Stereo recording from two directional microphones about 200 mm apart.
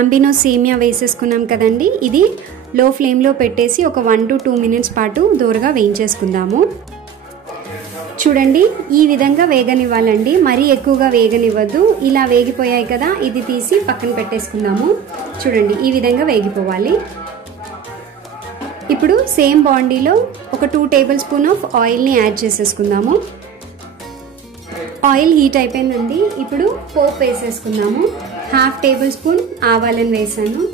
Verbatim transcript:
Bambino సేమియా వేసేసుకున్నాం కదండి, ఇది లో ఫ్లేమ్లో పెట్టేసి ఒక వన్ టు టూ మినిట్స్ పాటు దూరగా వేయించేసుకుందాము. చూడండి ఈ విధంగా వేగనివ్వాలండి, మరీ ఎక్కువగా వేగనివ్వద్దు. ఇలా వేగిపోయాయి కదా, ఇది తీసి పక్కన పెట్టేసుకుందాము. చూడండి ఈ విధంగా వేగిపోవాలి. ఇప్పుడు సేమ్ బాండీలో ఒక టూ టేబుల్ స్పూన్ ఆఫ్ ఆయిల్ని యాడ్ చేసేసుకుందాము. ఆయిల్ హీట్ అయిపోయిందండి. ఇప్పుడు పోపు వేసేసుకుందాము. హాఫ్ టేబుల్ స్పూన్ ఆవాలను వేసాను,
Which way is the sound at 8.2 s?
45° right (ahead or behind).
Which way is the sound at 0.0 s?
40° right (ahead or behind).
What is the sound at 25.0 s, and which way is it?
A woman's voice, 45° right (ahead or behind).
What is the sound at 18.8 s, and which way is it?
A woman's voice, 50° right (ahead or behind).